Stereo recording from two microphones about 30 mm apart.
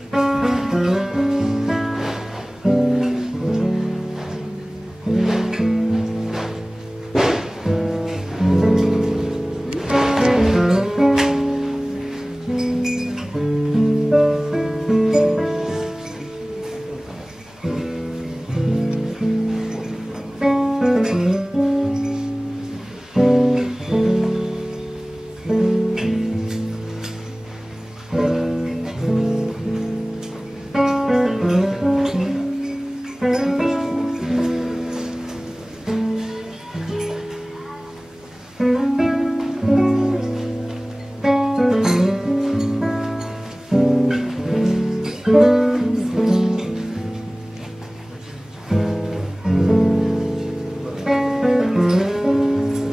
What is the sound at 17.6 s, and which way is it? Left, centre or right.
Music, centre.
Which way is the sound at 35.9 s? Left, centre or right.
Centre.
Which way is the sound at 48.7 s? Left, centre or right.
Centre.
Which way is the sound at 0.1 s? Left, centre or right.
Centre.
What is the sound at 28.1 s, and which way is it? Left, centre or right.
Music, centre.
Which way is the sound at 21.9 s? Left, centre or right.
Right.